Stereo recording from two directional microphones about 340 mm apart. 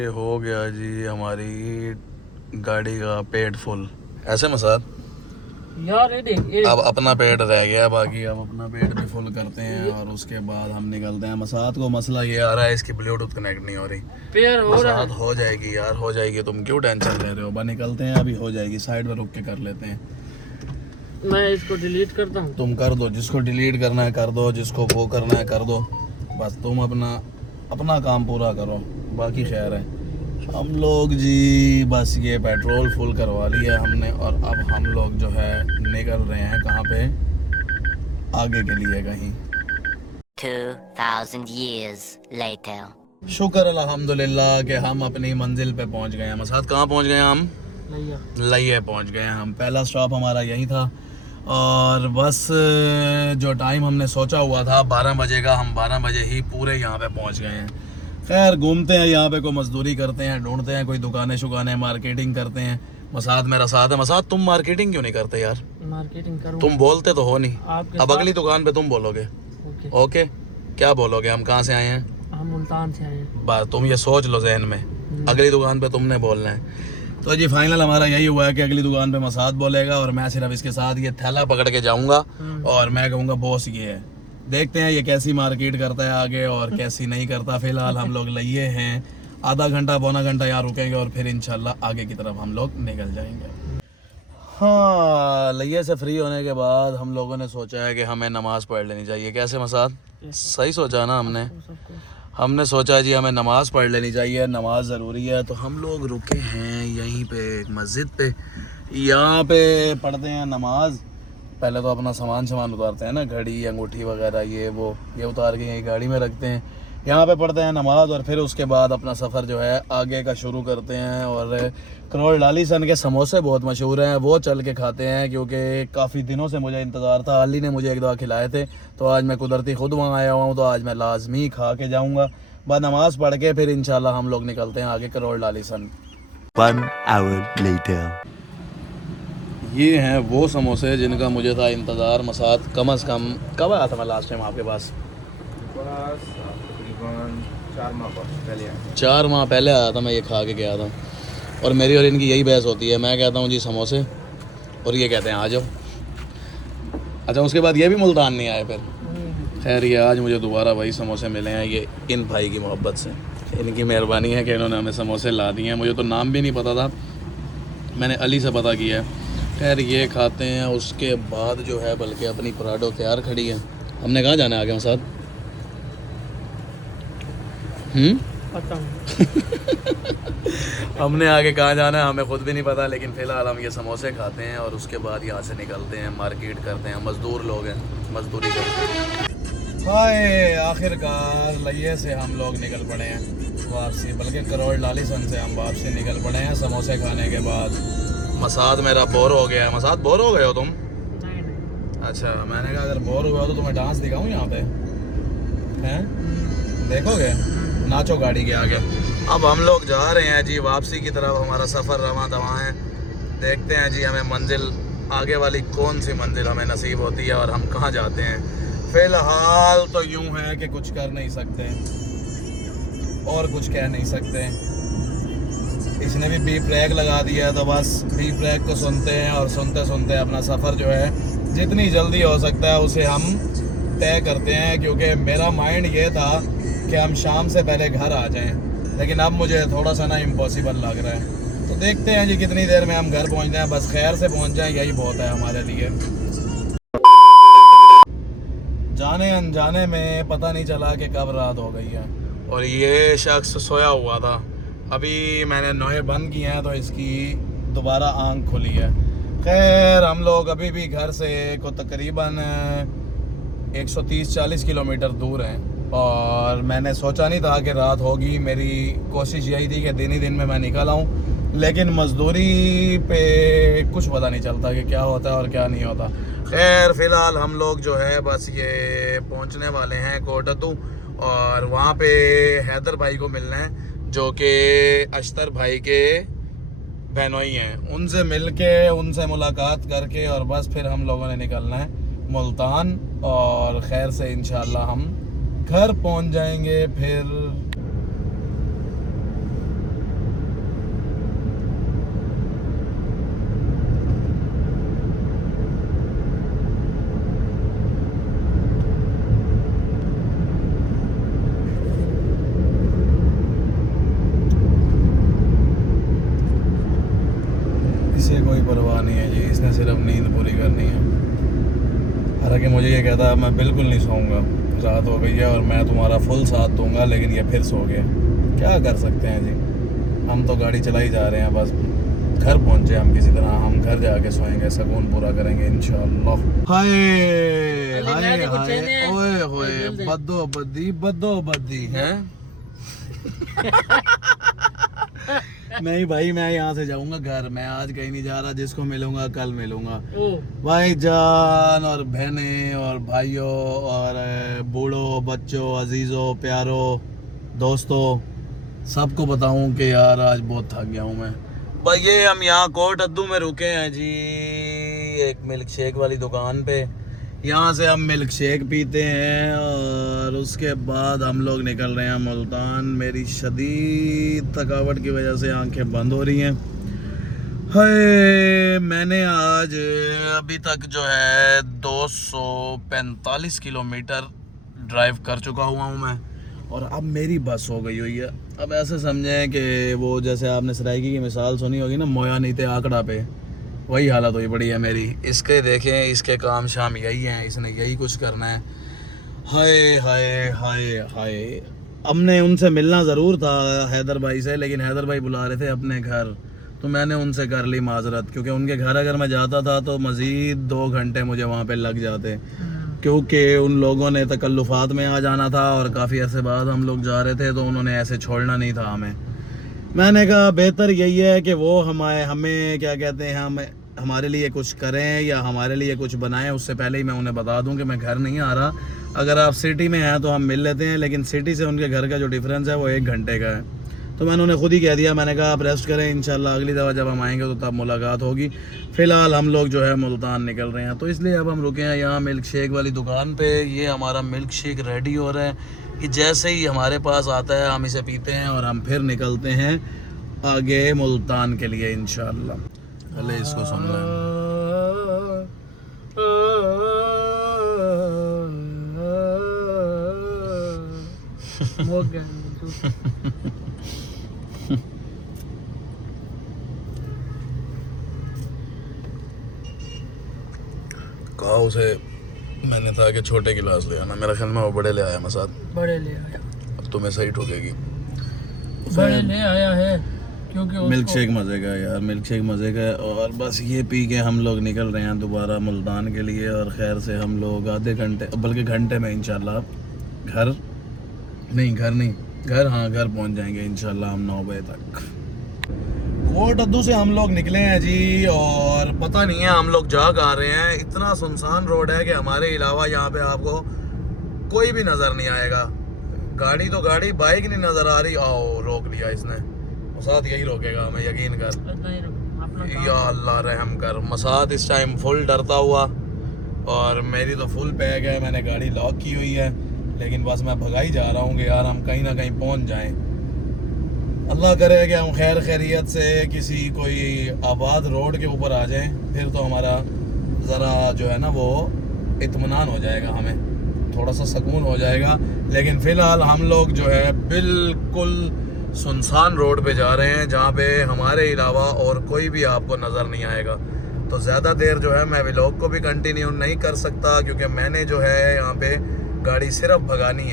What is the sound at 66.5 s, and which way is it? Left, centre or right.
A man's voice, right.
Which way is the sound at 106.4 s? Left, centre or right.
Centre.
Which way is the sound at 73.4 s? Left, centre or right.
Centre.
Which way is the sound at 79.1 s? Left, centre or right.
Centre.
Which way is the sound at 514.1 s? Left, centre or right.
Centre.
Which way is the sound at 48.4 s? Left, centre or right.
Centre.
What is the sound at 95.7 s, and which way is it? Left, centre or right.
A man's voice, centre.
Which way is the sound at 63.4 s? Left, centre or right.
Right.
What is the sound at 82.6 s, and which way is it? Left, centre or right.
Speech, right.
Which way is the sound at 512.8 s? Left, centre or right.
Centre.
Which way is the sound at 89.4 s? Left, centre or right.
Centre.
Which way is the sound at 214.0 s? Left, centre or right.
Centre.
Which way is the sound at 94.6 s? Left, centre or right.
Centre.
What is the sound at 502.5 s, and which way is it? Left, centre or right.
Speech, centre.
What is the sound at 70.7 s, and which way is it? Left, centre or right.
A man's voice, right.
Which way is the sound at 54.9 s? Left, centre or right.
Centre.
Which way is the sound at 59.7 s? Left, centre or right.
Centre.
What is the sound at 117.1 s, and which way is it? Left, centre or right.
A man's voice, centre.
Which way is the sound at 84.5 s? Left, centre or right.
Centre.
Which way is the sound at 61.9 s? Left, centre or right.
Centre.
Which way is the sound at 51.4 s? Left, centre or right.
Centre.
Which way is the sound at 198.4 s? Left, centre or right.
Centre.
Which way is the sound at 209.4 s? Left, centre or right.
Centre.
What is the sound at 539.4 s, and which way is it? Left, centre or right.
Speech, centre.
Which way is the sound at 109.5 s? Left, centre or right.
Centre.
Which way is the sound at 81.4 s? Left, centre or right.
Centre.